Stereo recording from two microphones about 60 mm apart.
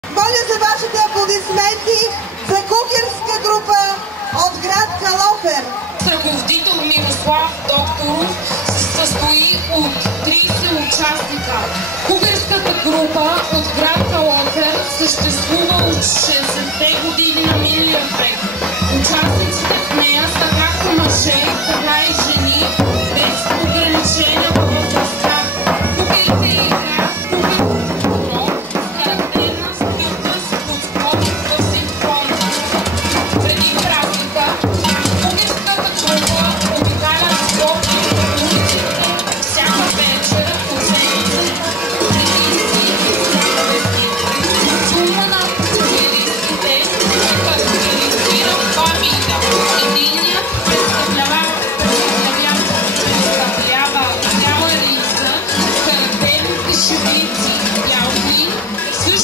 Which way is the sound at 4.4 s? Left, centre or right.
Right.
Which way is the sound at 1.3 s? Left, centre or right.
Right.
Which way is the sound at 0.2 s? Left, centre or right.
Right.